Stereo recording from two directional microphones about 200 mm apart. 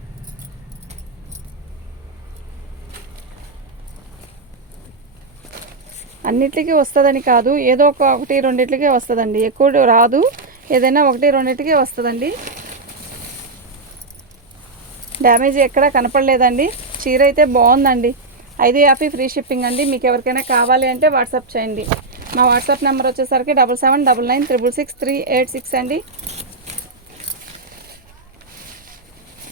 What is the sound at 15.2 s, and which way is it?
Speech, 45° right (ahead or behind).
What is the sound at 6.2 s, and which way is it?
Speech, 45° right (ahead or behind).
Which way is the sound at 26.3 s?
35° right (ahead or behind).